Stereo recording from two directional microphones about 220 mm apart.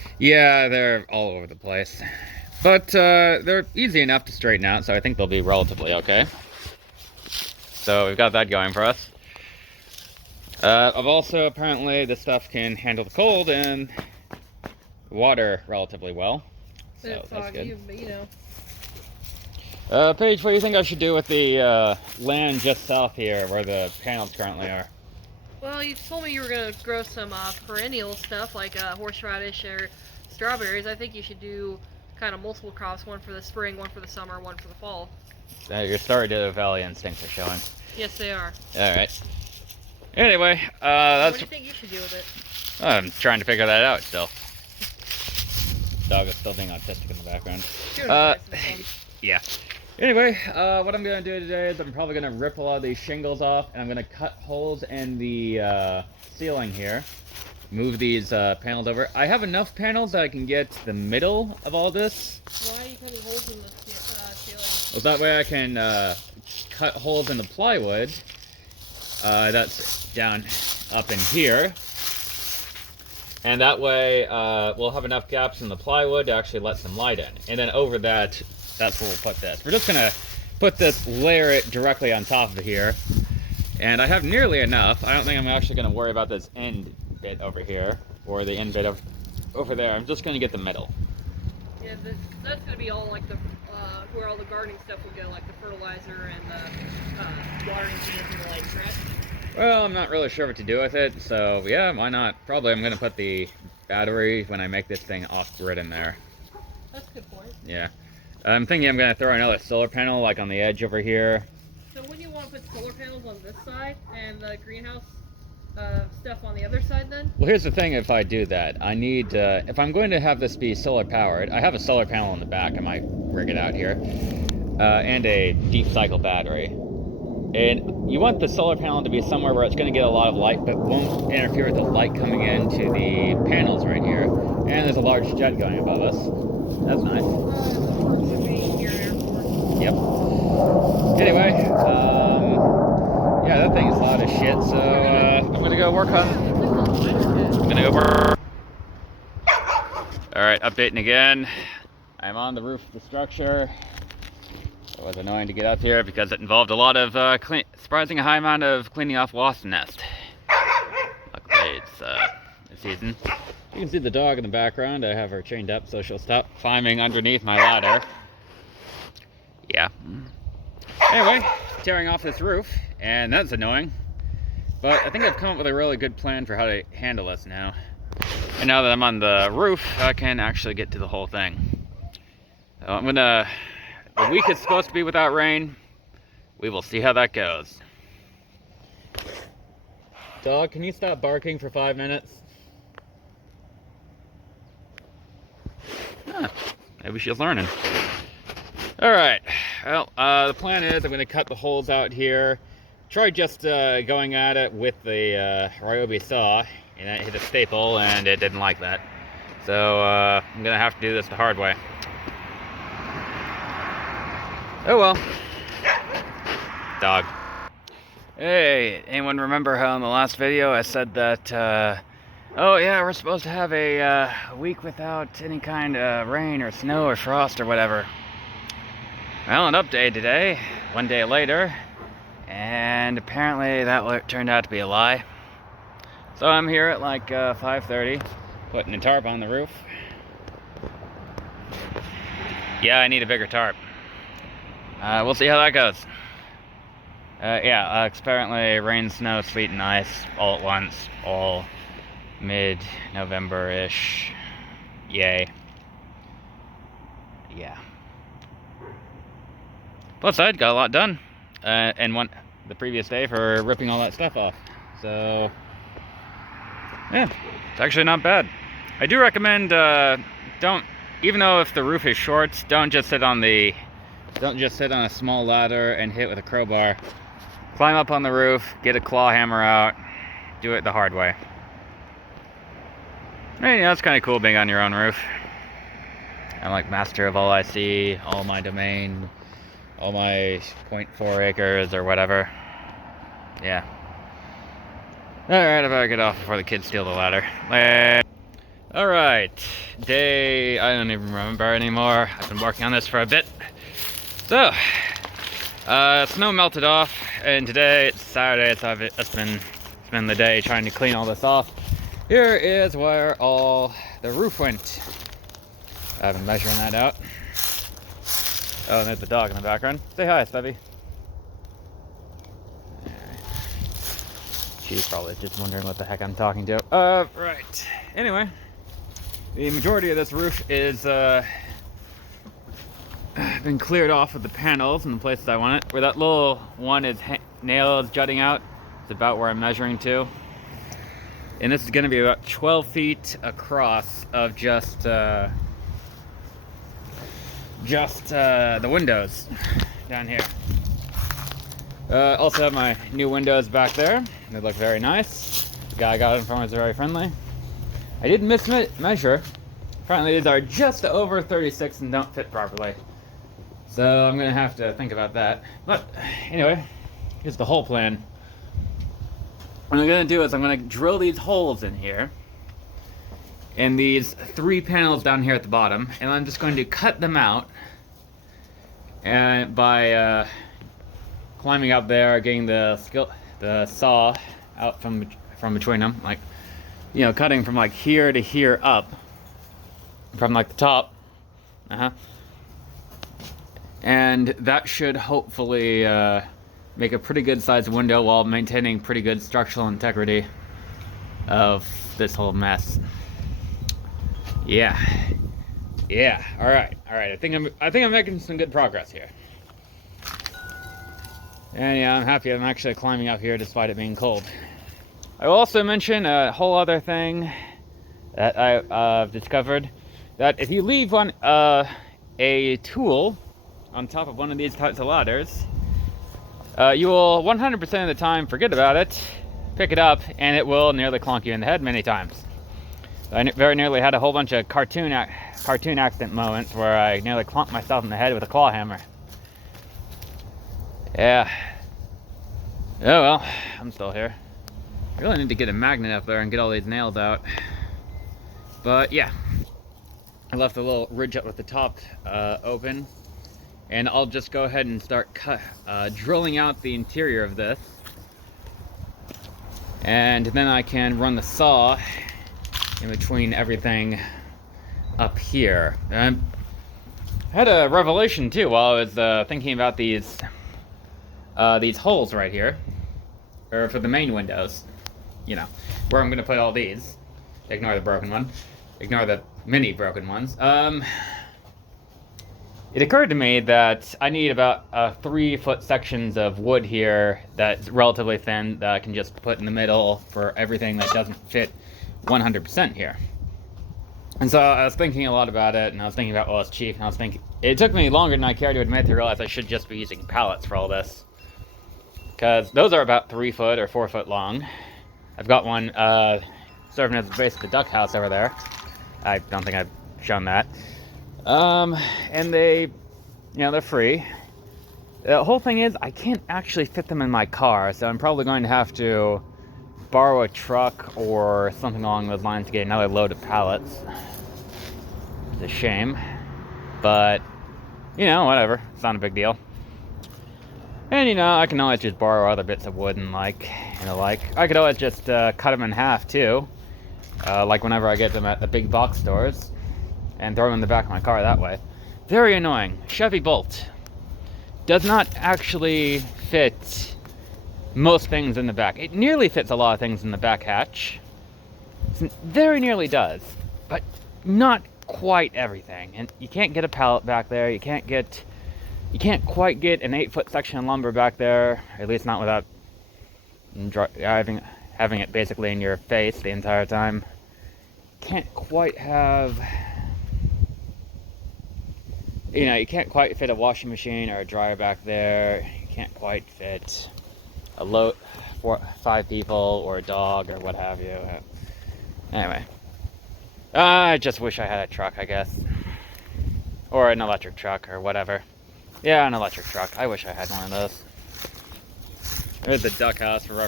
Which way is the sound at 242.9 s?
5° left (ahead or behind).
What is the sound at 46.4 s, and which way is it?
Speech, 40° right (ahead or behind).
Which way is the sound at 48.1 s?
15° right (ahead or behind).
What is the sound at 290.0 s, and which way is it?
Speech, 40° right (ahead or behind).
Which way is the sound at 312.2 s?
50° left (ahead or behind).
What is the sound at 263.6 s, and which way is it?
Speech, 25° right (ahead or behind).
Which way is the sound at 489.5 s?
45° left (ahead or behind).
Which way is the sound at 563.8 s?
5° left (ahead or behind).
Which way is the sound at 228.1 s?
45° left (ahead or behind).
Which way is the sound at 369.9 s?
20° left (ahead or behind).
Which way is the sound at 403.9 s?
50° left (ahead or behind).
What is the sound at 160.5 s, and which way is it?
Dog, 15° right (ahead or behind).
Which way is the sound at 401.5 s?
50° left (ahead or behind).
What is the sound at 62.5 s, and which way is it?
Speech, 20° right (ahead or behind).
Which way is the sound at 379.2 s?
45° left (ahead or behind).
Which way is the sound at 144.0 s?
45° right (ahead or behind).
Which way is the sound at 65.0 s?
50° right (ahead or behind).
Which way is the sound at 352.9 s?
25° left (ahead or behind).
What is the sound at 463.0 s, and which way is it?
Speech, 45° left (ahead or behind).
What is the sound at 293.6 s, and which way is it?
Speech, 10° left (ahead or behind).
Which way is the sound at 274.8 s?
50° right (ahead or behind).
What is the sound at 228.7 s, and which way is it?
Vehicle, 45° left (ahead or behind).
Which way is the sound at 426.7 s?
5° left (ahead or behind).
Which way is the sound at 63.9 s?
20° right (ahead or behind).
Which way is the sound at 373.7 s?
30° left (ahead or behind).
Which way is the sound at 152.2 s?
20° left (ahead or behind).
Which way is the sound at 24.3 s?
40° right (ahead or behind).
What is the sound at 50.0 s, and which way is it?
Speech, 40° right (ahead or behind).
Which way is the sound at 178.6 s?
Centre (ahead or behind).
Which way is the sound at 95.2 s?
50° right (ahead or behind).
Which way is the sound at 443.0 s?
5° left (ahead or behind).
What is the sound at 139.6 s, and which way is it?
Speech, 40° right (ahead or behind).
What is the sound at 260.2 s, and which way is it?
Speech, 5° left (ahead or behind).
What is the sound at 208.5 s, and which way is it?
Speech, 15° right (ahead or behind).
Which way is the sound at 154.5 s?
25° left (ahead or behind).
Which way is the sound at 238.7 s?
30° right (ahead or behind).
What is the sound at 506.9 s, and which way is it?
Speech, 10° left (ahead or behind).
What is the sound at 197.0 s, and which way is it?
Speech, 5° right (ahead or behind).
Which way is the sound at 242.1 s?
55° left (ahead or behind).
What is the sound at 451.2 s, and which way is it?
Speech, 40° left (ahead or behind).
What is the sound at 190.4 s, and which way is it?
Speech, 40° left (ahead or behind).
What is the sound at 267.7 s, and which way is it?
Speech, centre (ahead or behind).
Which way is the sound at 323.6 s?
5° right (ahead or behind).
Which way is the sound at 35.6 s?
15° right (ahead or behind).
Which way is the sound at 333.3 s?
45° left (ahead or behind).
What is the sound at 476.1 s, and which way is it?
Speech, 50° left (ahead or behind).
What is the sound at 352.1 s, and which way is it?
Speech, 45° left (ahead or behind).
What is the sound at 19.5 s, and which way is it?
Speech, 25° right (ahead or behind).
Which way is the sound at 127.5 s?
30° right (ahead or behind).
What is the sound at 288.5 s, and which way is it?
Speech, 45° right (ahead or behind).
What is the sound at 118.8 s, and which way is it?
Speech, 45° right (ahead or behind).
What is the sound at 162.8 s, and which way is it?
Speech, centre (ahead or behind).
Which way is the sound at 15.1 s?
40° right (ahead or behind).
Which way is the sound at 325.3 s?
15° left (ahead or behind).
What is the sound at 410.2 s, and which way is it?
Music, 15° right (ahead or behind).